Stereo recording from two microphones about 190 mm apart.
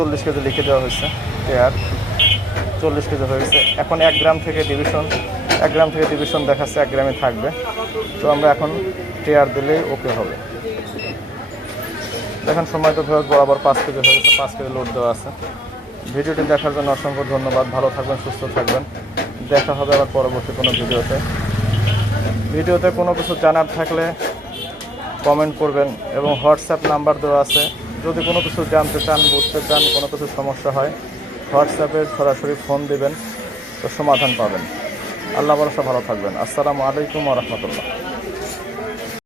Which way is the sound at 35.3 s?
10° right (ahead or behind).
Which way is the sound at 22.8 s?
5° right (ahead or behind).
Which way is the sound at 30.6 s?
20° right (ahead or behind).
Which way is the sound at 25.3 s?
5° right (ahead or behind).